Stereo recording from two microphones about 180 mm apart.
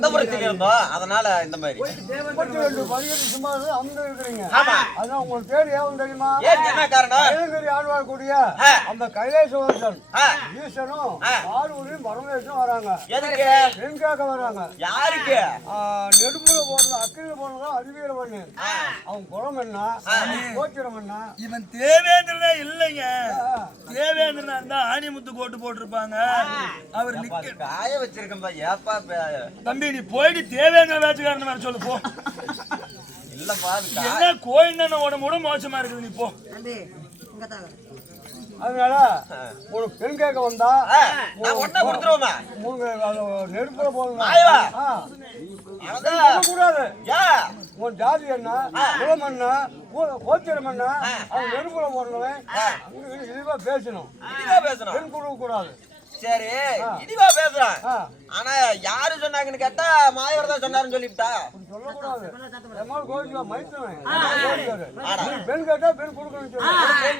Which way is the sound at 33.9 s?
5° left (ahead or behind).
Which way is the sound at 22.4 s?
Centre (ahead or behind).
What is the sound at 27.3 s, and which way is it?
A man's voice, centre (ahead or behind).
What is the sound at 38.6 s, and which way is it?
A man's voice, 5° right (ahead or behind).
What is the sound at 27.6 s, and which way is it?
A man's voice, 10° left (ahead or behind).